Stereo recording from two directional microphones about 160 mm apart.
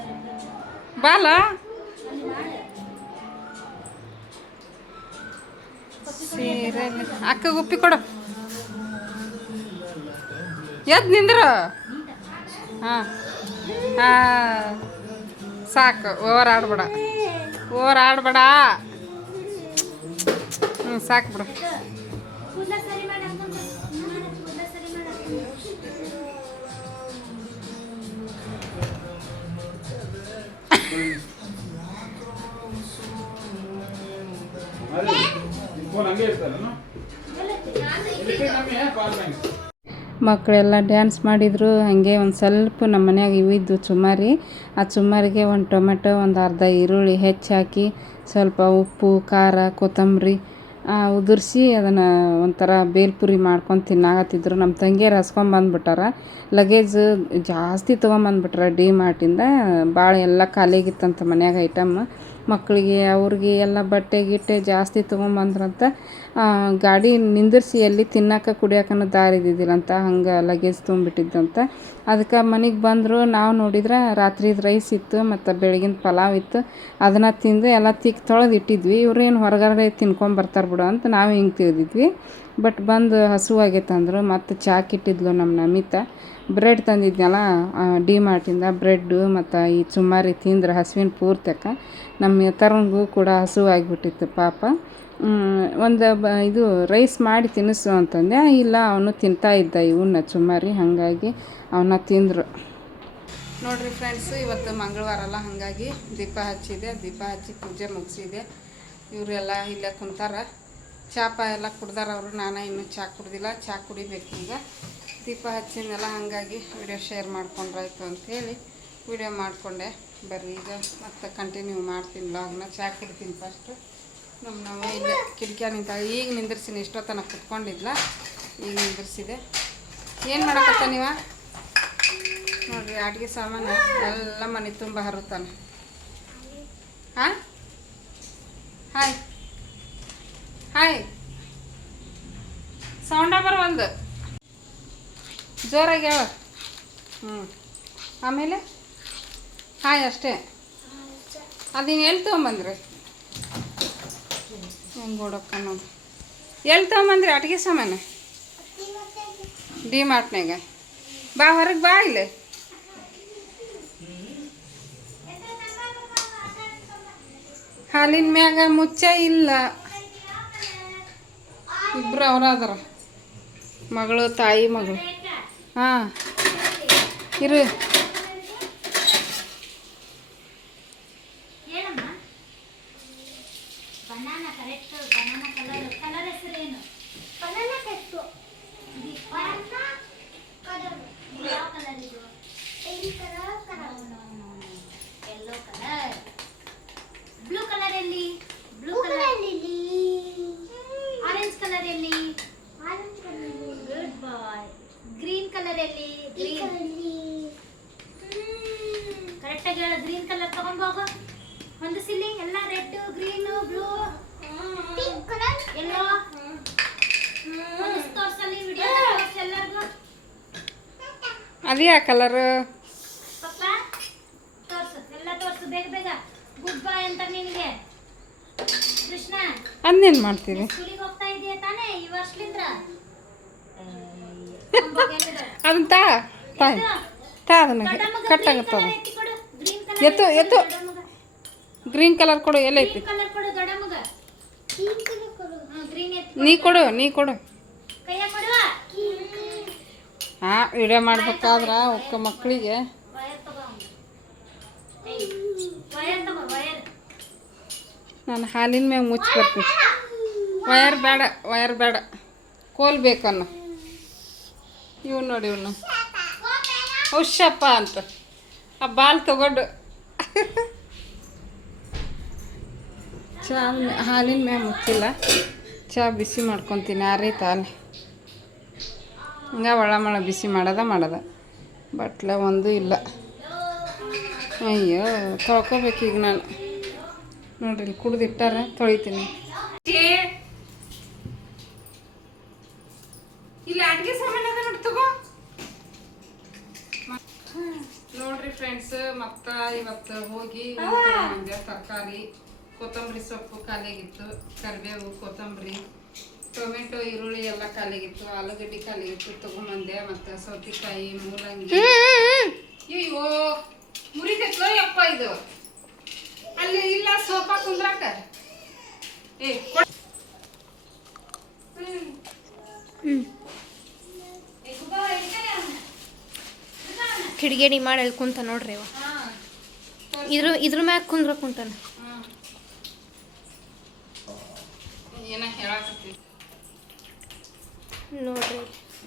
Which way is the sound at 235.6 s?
15° left (ahead or behind).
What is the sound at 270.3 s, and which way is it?
Speech, 25° left (ahead or behind).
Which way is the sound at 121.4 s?
Centre (ahead or behind).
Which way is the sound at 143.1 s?
5° left (ahead or behind).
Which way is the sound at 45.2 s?
20° left (ahead or behind).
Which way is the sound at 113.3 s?
10° right (ahead or behind).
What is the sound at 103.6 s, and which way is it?
A woman's voice, 5° left (ahead or behind).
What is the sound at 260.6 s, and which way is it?
Speech, 5° left (ahead or behind).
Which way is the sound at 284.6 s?
5° left (ahead or behind).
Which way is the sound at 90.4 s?
20° left (ahead or behind).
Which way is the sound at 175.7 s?
Centre (ahead or behind).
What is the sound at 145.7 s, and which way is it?
A woman's voice, 5° right (ahead or behind).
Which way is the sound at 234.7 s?
15° left (ahead or behind).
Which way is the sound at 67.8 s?
20° left (ahead or behind).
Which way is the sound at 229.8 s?
15° left (ahead or behind).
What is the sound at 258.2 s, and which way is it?
Speech, 5° left (ahead or behind).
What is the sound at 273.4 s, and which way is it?
A woman's voice, 30° left (ahead or behind).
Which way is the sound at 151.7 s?
5° right (ahead or behind).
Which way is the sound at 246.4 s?
5° left (ahead or behind).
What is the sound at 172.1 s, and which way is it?
Speech, 25° right (ahead or behind).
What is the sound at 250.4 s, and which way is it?
Speech, 10° left (ahead or behind).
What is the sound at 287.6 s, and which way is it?
A woman's voice, 15° left (ahead or behind).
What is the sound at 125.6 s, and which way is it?
A woman's voice, centre (ahead or behind).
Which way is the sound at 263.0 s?
35° left (ahead or behind).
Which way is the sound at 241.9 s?
10° left (ahead or behind).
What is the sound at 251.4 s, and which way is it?
Speech, 25° left (ahead or behind).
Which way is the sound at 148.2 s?
Centre (ahead or behind).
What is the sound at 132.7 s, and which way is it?
Speech, 10° left (ahead or behind).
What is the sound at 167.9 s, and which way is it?
Speech, 15° right (ahead or behind).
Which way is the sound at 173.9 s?
Centre (ahead or behind).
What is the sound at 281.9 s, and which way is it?
A woman's voice, 10° left (ahead or behind).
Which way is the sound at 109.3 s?
5° left (ahead or behind).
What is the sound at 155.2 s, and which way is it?
A woman's voice, 5° right (ahead or behind).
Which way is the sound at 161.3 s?
15° right (ahead or behind).